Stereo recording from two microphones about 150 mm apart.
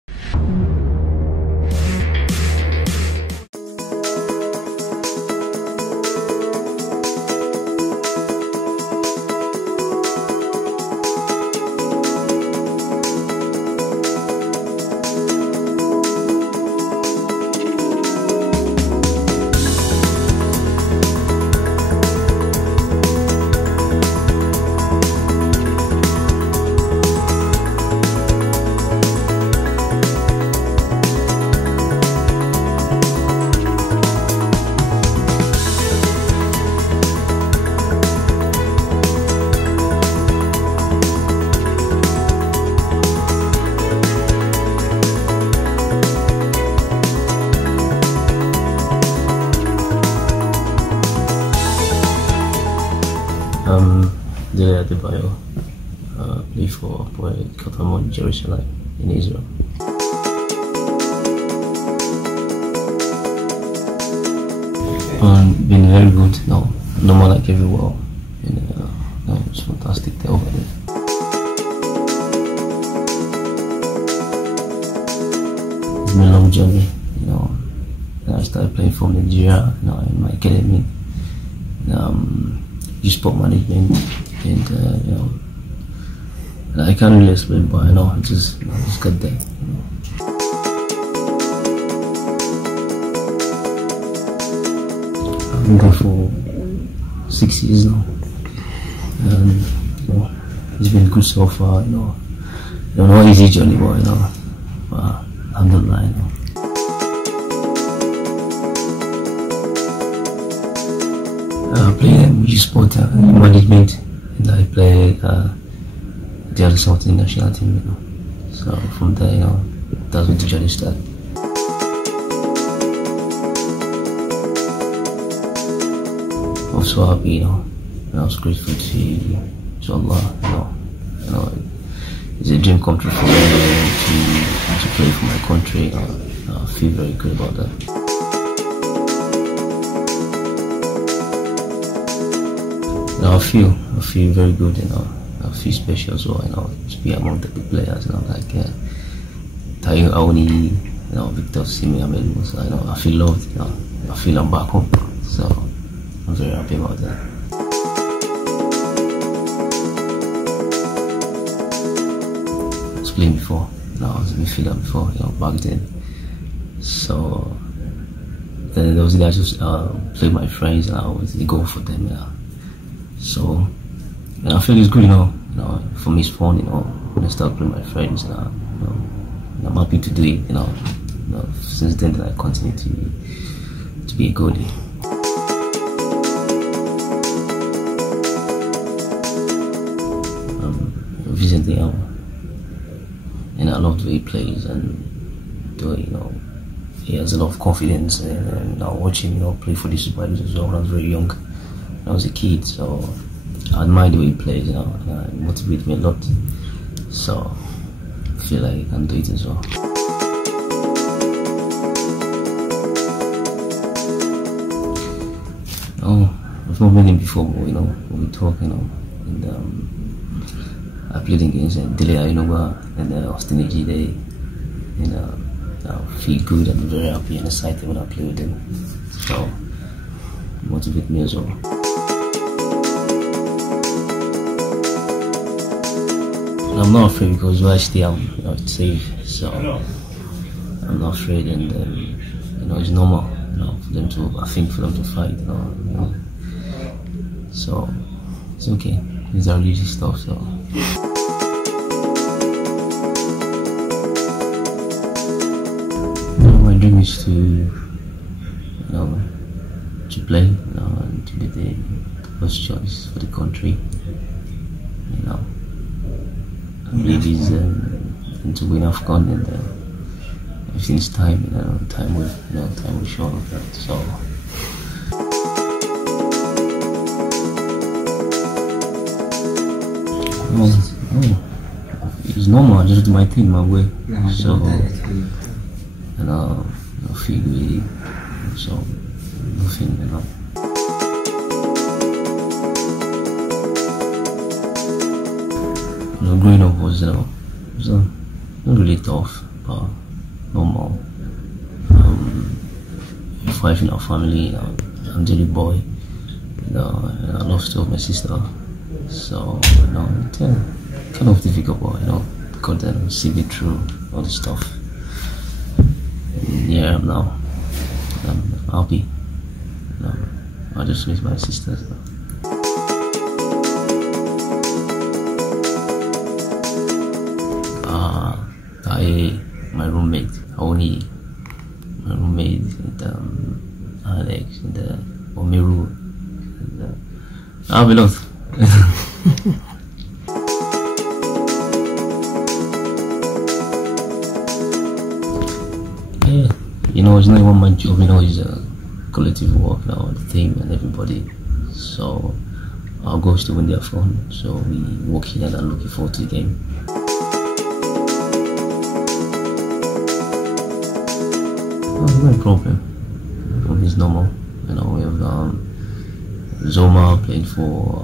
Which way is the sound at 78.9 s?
10° left (ahead or behind).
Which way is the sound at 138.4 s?
Centre (ahead or behind).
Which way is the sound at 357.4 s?
Centre (ahead or behind).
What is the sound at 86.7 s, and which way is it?
Speech, 10° left (ahead or behind).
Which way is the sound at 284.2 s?
5° left (ahead or behind).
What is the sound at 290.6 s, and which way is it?
Music, centre (ahead or behind).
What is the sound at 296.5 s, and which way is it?
A man's voice, 5° left (ahead or behind).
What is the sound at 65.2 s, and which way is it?
Music, centre (ahead or behind).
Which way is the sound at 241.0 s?
15° left (ahead or behind).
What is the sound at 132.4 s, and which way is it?
Speech, 10° left (ahead or behind).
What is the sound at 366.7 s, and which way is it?
Speech, centre (ahead or behind).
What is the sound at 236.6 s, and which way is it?
Speech, centre (ahead or behind).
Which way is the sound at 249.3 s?
10° left (ahead or behind).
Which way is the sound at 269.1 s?
5° left (ahead or behind).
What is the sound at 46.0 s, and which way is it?
Music, centre (ahead or behind).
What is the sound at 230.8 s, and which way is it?
Speech, 5° left (ahead or behind).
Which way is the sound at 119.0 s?
Centre (ahead or behind).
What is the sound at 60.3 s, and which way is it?
Music, centre (ahead or behind).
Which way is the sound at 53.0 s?
Centre (ahead or behind).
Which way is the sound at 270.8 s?
5° left (ahead or behind).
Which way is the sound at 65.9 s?
5° left (ahead or behind).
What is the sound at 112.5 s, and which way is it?
Speech, 10° left (ahead or behind).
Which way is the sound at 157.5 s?
Centre (ahead or behind).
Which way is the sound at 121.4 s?
Centre (ahead or behind).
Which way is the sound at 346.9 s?
Centre (ahead or behind).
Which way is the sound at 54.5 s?
40° left (ahead or behind).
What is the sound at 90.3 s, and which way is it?
Music, centre (ahead or behind).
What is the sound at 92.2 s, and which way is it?
Music, centre (ahead or behind).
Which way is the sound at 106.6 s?
Centre (ahead or behind).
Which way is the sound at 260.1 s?
Centre (ahead or behind).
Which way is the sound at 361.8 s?
Centre (ahead or behind).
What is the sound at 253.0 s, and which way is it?
Music, centre (ahead or behind).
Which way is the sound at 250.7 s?
10° left (ahead or behind).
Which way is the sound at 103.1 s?
15° left (ahead or behind).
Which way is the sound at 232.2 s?
Centre (ahead or behind).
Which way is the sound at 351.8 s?
5° left (ahead or behind).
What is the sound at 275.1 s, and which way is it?
Music, centre (ahead or behind).